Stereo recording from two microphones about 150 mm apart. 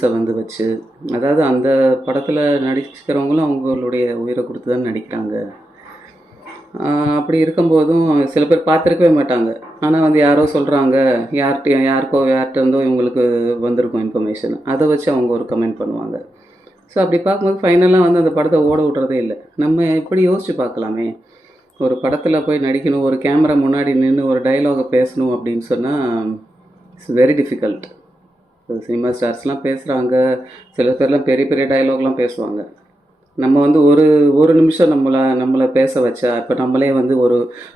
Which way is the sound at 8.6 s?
25° right (ahead or behind).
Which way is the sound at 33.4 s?
15° right (ahead or behind).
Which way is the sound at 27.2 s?
15° right (ahead or behind).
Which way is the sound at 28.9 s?
15° right (ahead or behind).